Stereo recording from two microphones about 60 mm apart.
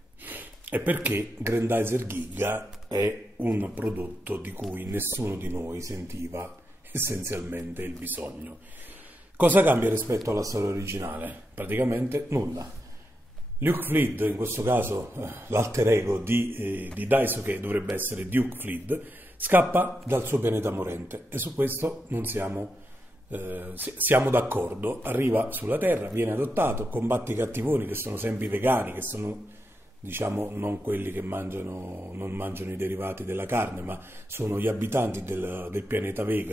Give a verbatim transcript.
è perché Grandizer Giga è un prodotto di cui nessuno di noi sentiva essenzialmente il bisogno. Cosa cambia rispetto alla storia originale? Praticamente nulla. Luke Fleet, in questo caso l'alter ego di, eh, di Daisuke, dovrebbe essere Duke Fleet, scappa dal suo pianeta morente, e su questo non siamo, eh, siamo d'accordo. Arriva sulla Terra, viene adottato, combatte i cattivoni che sono sempre i vegani, che sono, diciamo, non quelli che mangiano, non mangiano i derivati della carne, ma sono gli abitanti del, del pianeta Vega,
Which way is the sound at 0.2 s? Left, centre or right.
Right.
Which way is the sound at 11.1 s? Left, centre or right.
Right.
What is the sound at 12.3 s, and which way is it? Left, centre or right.
Speech, right.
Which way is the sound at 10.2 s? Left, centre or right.
Right.